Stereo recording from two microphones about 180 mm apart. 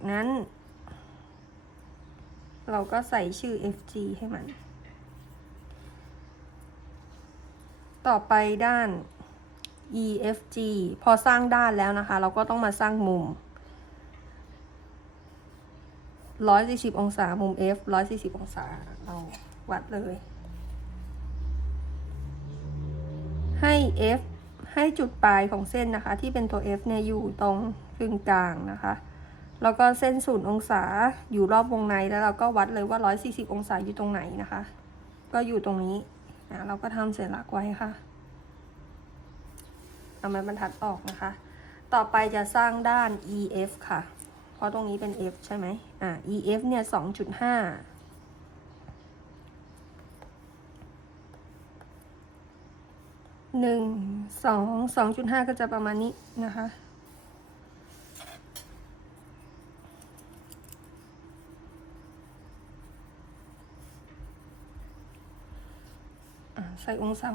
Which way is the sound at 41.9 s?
10° right (ahead or behind).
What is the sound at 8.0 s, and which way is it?
A woman's voice, 20° right (ahead or behind).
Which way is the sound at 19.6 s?
15° right (ahead or behind).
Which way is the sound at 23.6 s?
20° right (ahead or behind).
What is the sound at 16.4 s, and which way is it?
A woman's voice, 25° right (ahead or behind).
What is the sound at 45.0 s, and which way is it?
A woman's voice, 15° right (ahead or behind).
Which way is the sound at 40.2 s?
15° right (ahead or behind).